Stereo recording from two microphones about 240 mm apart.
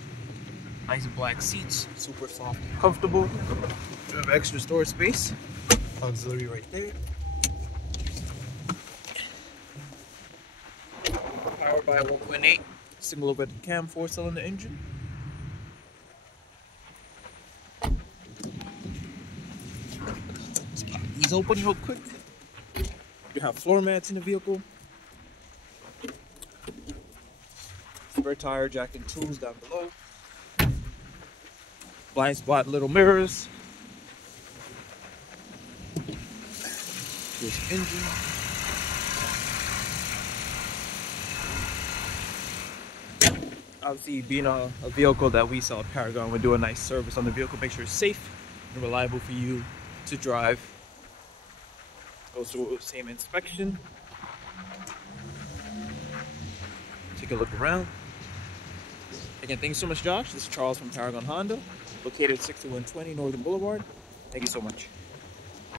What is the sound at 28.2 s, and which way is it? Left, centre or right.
Speech, centre.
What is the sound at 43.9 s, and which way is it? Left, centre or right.
Speech, centre.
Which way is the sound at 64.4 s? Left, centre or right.
Centre.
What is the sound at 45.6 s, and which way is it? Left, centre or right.
Speech, centre.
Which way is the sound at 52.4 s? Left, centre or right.
Centre.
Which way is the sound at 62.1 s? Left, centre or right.
Centre.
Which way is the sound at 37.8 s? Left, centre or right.
Centre.